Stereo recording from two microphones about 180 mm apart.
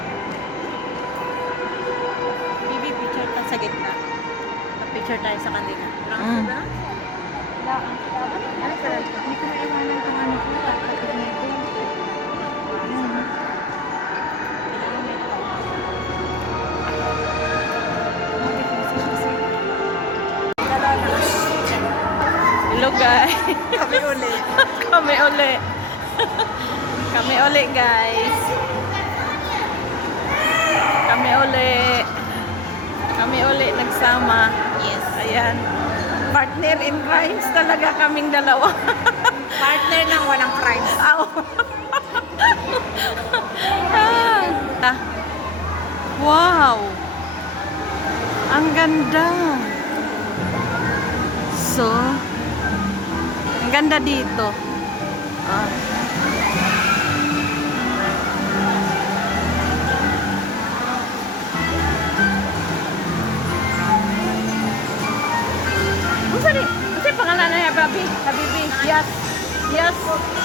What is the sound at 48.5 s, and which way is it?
Speech, 5° left (ahead or behind).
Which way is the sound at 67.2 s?
Centre (ahead or behind).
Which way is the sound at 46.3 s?
5° left (ahead or behind).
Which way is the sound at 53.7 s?
5° right (ahead or behind).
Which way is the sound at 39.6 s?
35° right (ahead or behind).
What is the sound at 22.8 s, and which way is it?
Speech, 10° left (ahead or behind).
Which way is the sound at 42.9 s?
10° left (ahead or behind).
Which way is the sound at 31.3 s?
10° left (ahead or behind).